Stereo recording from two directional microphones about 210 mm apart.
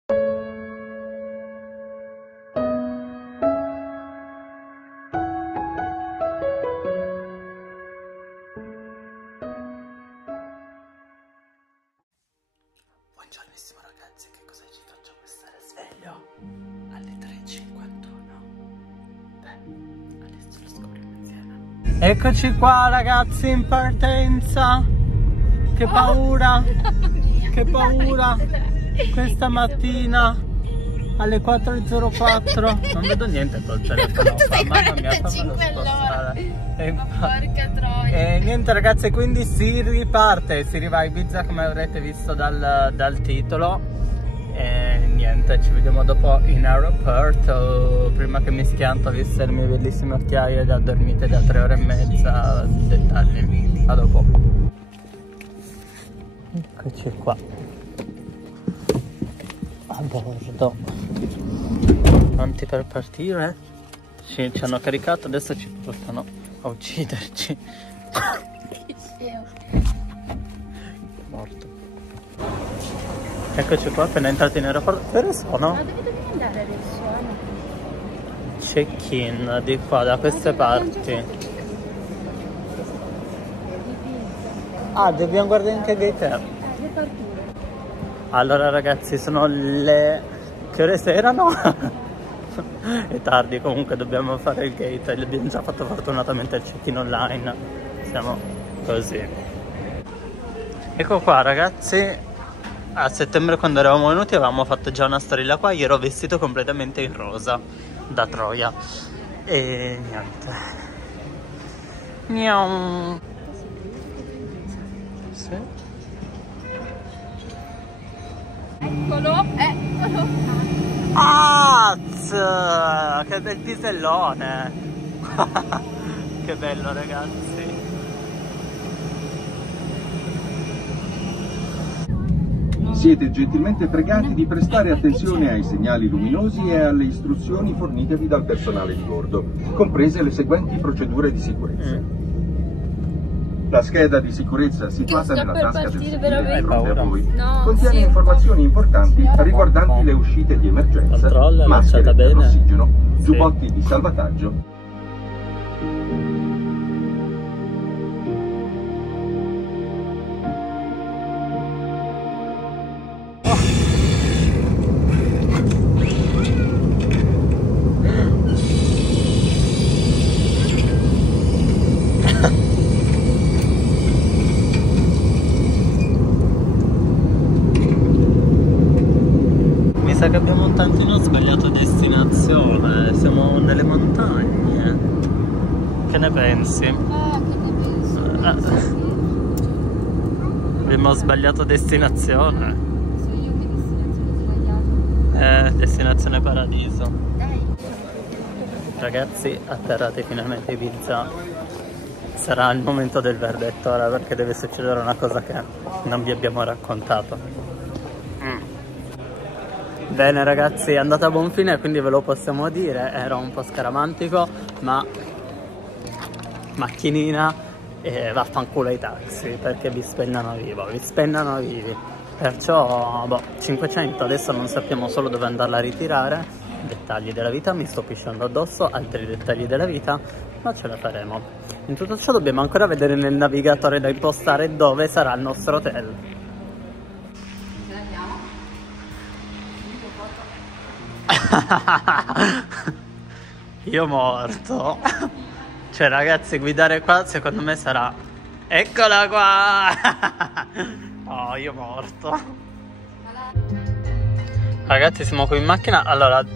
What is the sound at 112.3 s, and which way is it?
Speech, 5° right (ahead or behind).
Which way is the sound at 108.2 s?
15° right (ahead or behind).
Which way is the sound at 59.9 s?
25° right (ahead or behind).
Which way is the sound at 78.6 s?
10° right (ahead or behind).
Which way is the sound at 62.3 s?
5° right (ahead or behind).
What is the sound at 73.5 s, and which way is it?
Speech, 5° right (ahead or behind).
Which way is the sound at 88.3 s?
10° right (ahead or behind).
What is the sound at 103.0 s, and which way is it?
Speech, centre (ahead or behind).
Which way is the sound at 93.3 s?
10° right (ahead or behind).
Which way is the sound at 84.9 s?
15° right (ahead or behind).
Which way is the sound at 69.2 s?
45° right (ahead or behind).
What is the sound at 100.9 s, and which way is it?
Speech, 5° right (ahead or behind).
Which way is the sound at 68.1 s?
5° left (ahead or behind).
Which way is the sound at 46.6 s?
5° right (ahead or behind).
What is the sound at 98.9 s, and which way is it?
Speech, 5° right (ahead or behind).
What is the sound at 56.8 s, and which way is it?
Speech, 20° right (ahead or behind).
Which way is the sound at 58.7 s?
15° right (ahead or behind).